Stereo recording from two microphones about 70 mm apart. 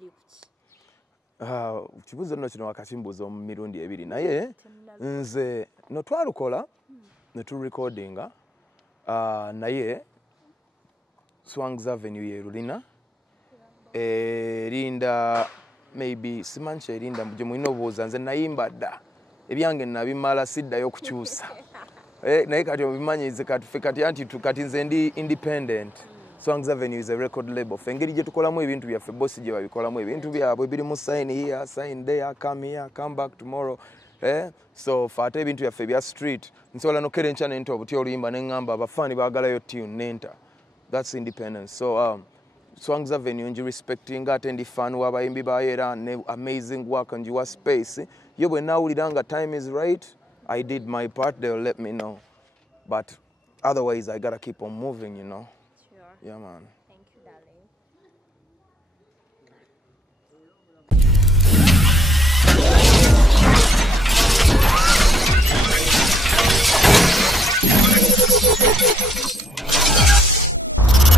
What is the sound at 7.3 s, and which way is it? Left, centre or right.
Speech, left.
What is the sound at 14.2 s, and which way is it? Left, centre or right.
Speech, left.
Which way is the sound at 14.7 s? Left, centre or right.
Centre.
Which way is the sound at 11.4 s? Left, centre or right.
Left.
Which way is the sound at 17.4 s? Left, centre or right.
Left.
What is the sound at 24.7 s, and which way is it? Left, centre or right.
Speech, centre.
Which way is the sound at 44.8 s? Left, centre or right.
Left.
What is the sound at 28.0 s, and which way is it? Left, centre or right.
Speech, left.